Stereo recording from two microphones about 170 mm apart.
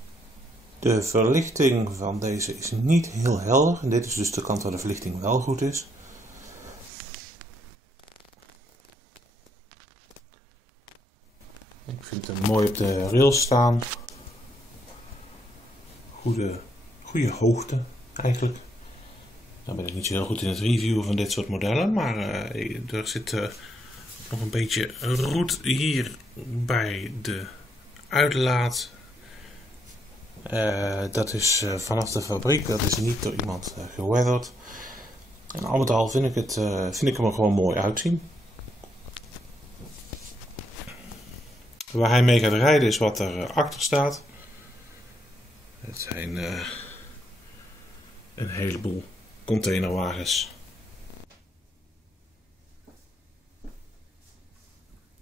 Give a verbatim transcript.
De verlichting van deze is niet heel helder. Dit is dus de kant waar de verlichting wel goed is. Ik vind hem mooi op de rails staan. Goede, goede hoogte eigenlijk. Nou ben ik niet zo heel goed in het reviewen van dit soort modellen, maar uh, er zit uh, nog een beetje roet hier bij de uitlaat. Uh, dat is uh, vanaf de fabriek, dat is niet door iemand uh, geweatherd. En al met al vind ik, het, uh, vind ik hem er gewoon mooi uitzien. Waar hij mee gaat rijden is wat er uh, achter staat. Het zijn uh, een heleboel containerwagens.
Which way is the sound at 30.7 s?
20° left (ahead or behind).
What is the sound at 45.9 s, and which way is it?
Speech, 15° right (ahead or behind).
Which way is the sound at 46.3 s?
Centre (ahead or behind).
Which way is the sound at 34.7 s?
55° right (ahead or behind).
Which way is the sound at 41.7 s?
Centre (ahead or behind).